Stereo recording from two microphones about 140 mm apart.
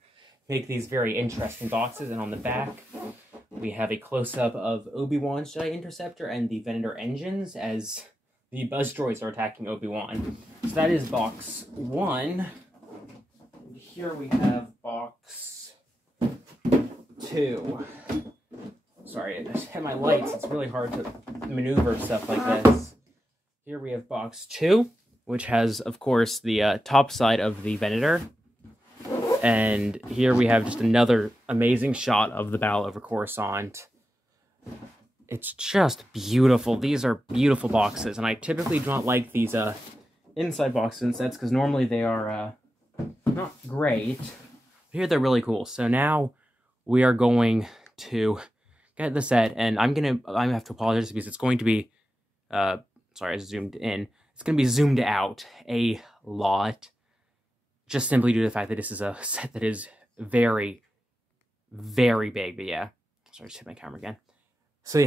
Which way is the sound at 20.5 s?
5° right (ahead or behind).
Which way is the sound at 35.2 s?
15° right (ahead or behind).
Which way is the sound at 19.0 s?
15° right (ahead or behind).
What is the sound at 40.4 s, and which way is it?
Speech, centre (ahead or behind).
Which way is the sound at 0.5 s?
25° right (ahead or behind).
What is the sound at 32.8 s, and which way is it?
Speech, 5° right (ahead or behind).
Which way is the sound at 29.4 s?
10° right (ahead or behind).